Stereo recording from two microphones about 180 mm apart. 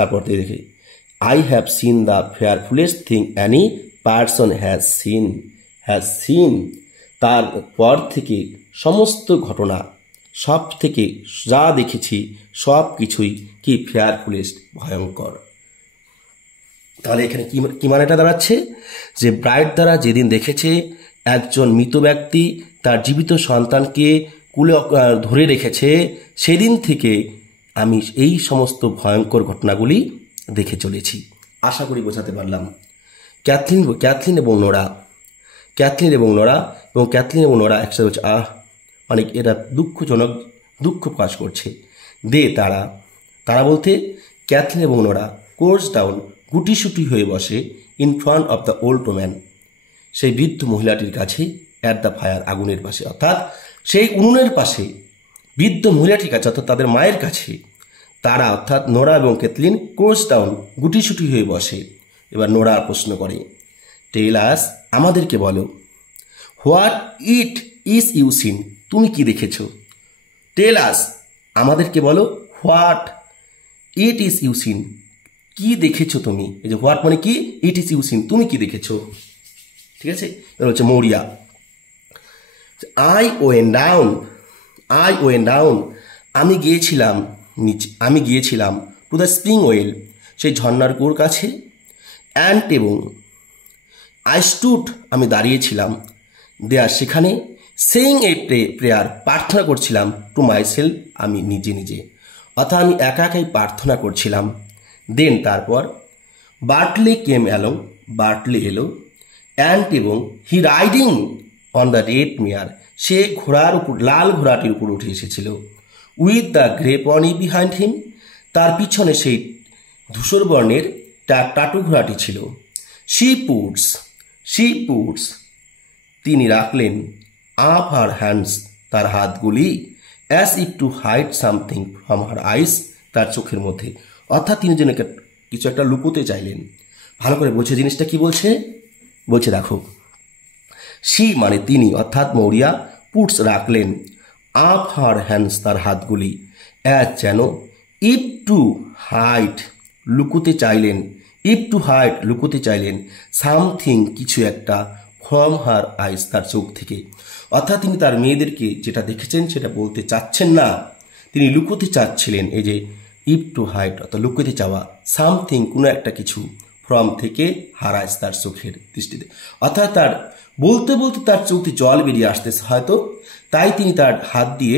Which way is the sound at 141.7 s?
60° left (ahead or behind).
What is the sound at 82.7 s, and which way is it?
Speech, 55° left (ahead or behind).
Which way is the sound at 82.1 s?
50° left (ahead or behind).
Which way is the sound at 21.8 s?
55° left (ahead or behind).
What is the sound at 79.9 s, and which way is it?
Speech, 55° left (ahead or behind).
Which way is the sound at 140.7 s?
60° left (ahead or behind).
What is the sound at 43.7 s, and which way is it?
Speech, 60° left (ahead or behind).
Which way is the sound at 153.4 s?
60° left (ahead or behind).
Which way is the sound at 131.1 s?
60° left (ahead or behind).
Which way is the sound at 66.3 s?
50° left (ahead or behind).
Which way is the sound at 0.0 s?
45° left (ahead or behind).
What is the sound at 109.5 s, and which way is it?
Speech, 55° left (ahead or behind).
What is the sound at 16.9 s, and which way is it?
Speech, 55° left (ahead or behind).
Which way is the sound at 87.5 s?
60° left (ahead or behind).